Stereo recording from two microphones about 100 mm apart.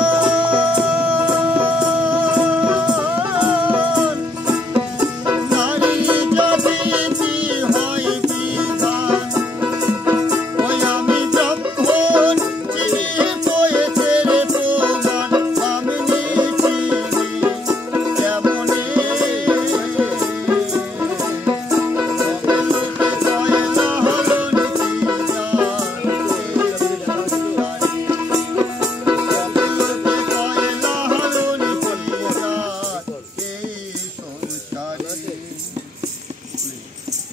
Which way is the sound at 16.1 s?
15° right (ahead or behind).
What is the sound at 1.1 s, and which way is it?
Music, 15° right (ahead or behind).